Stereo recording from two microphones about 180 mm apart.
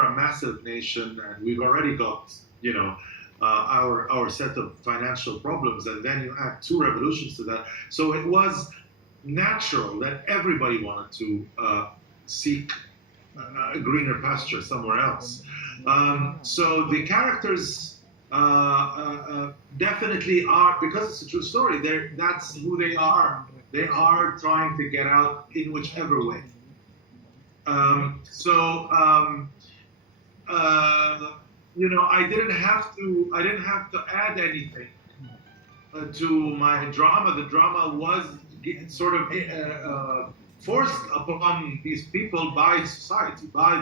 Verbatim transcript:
a massive nation, and we've already got, you know, uh, our our set of financial problems, and then you add two revolutions to that. So it was natural that everybody wanted to uh, seek a greener pasture somewhere else. Um, so the characters uh, uh, uh, definitely are, because it's a true story, they're, that's who they are. They are trying to get out in whichever way. Um, so, um, uh, you know, I didn't have to, I didn't have to add anything uh, to my drama. The drama was sort of uh, uh, forced upon these people by society, by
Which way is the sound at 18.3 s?
50° right (ahead or behind).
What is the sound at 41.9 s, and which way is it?
Speech, 50° right (ahead or behind).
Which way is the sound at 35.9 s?
50° right (ahead or behind).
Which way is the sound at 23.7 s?
50° right (ahead or behind).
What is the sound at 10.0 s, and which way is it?
Speech, 50° right (ahead or behind).